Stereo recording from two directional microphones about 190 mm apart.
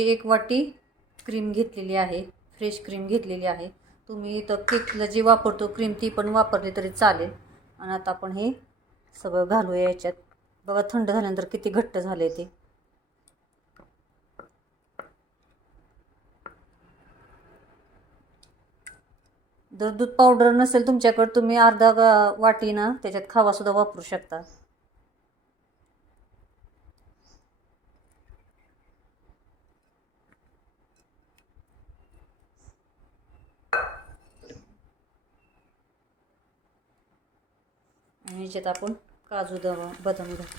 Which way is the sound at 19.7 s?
20° right (ahead or behind).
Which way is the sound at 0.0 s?
30° right (ahead or behind).